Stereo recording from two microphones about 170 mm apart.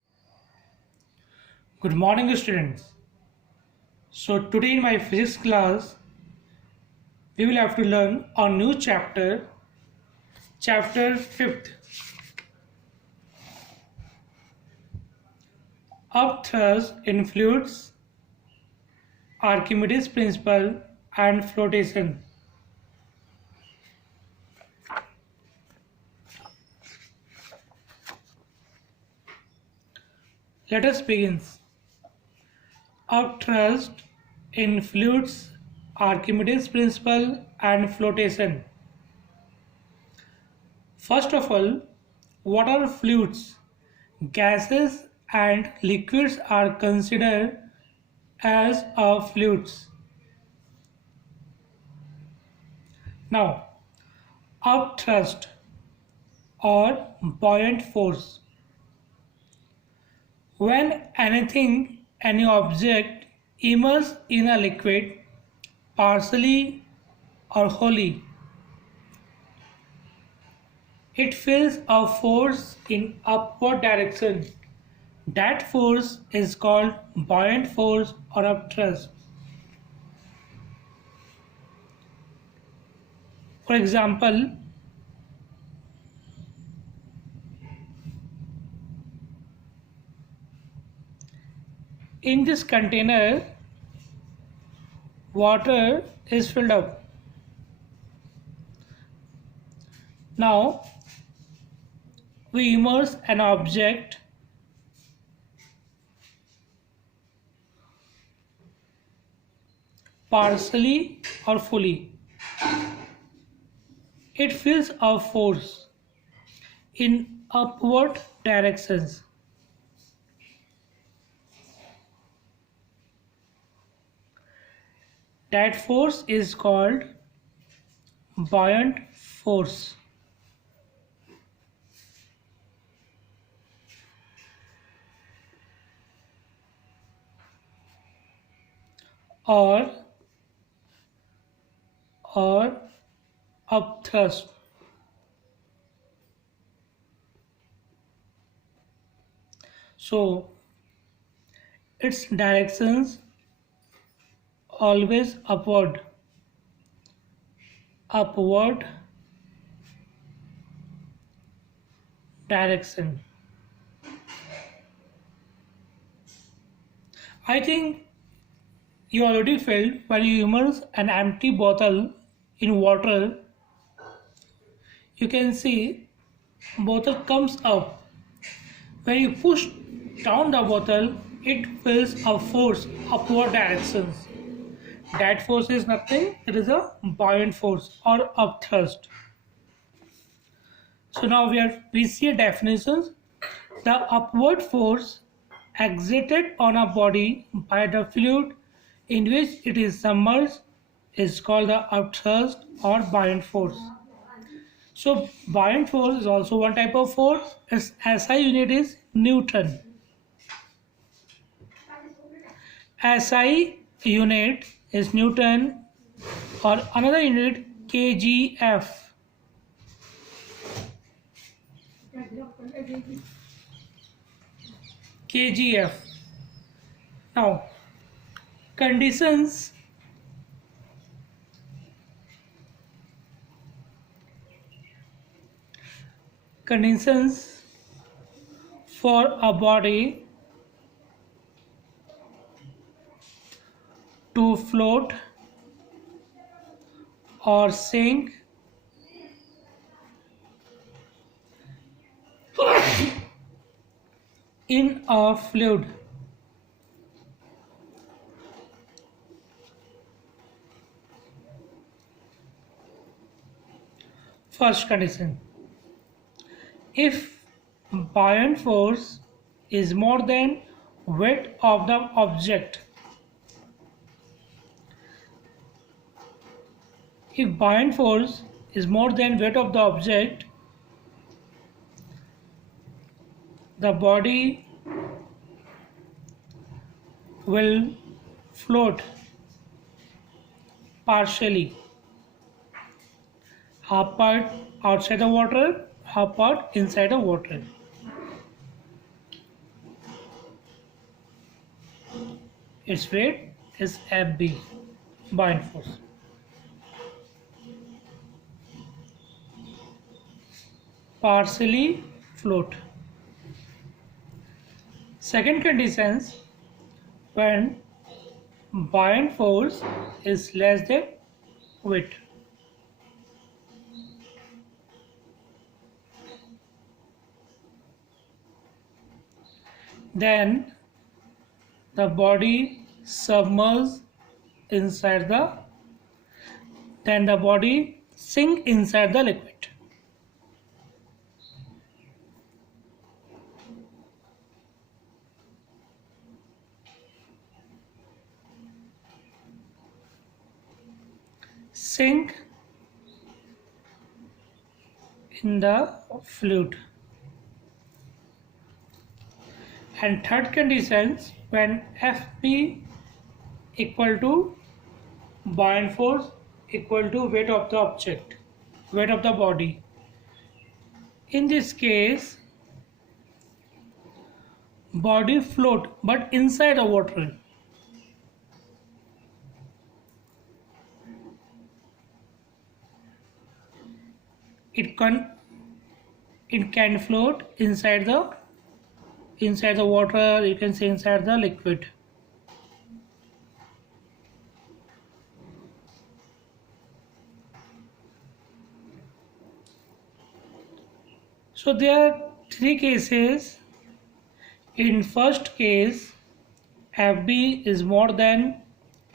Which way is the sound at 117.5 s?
45° right (ahead or behind).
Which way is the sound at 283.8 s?
40° right (ahead or behind).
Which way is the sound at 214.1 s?
35° right (ahead or behind).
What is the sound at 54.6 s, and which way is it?
Speech, 50° right (ahead or behind).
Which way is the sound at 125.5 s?
35° right (ahead or behind).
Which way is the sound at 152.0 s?
40° right (ahead or behind).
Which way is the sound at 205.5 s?
50° right (ahead or behind).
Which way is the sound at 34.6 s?
50° right (ahead or behind).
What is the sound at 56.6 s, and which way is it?
A woman's voice, 50° right (ahead or behind).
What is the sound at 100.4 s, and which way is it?
A woman's voice, 40° right (ahead or behind).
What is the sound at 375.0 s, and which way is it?
Speech, 55° right (ahead or behind).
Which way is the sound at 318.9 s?
45° right (ahead or behind).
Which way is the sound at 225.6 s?
60° right (ahead or behind).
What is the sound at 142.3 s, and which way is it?
Speech, 40° right (ahead or behind).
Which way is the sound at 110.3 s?
40° right (ahead or behind).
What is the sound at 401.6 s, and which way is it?
Speech, 40° right (ahead or behind).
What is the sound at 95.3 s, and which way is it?
Speech, 40° right (ahead or behind).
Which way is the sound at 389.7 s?
55° right (ahead or behind).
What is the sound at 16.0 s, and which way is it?
Speech, 50° right (ahead or behind).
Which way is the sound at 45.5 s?
50° right (ahead or behind).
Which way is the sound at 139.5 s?
35° right (ahead or behind).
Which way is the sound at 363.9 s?
45° right (ahead or behind).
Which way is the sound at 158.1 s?
40° right (ahead or behind).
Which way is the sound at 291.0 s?
40° right (ahead or behind).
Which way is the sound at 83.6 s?
45° right (ahead or behind).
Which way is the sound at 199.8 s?
40° right (ahead or behind).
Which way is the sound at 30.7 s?
55° right (ahead or behind).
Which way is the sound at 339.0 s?
45° right (ahead or behind).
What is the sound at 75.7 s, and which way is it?
Speech, 55° right (ahead or behind).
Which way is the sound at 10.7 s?
50° right (ahead or behind).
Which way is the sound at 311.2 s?
45° right (ahead or behind).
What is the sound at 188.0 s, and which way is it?
Speech, 40° right (ahead or behind).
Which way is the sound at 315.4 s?
40° right (ahead or behind).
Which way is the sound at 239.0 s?
40° right (ahead or behind).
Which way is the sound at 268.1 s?
40° right (ahead or behind).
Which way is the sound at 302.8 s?
40° right (ahead or behind).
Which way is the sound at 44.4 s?
55° right (ahead or behind).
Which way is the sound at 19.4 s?
55° right (ahead or behind).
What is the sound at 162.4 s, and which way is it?
Speech, 40° right (ahead or behind).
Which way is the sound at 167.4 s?
50° right (ahead or behind).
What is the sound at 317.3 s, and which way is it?
Speech, 40° right (ahead or behind).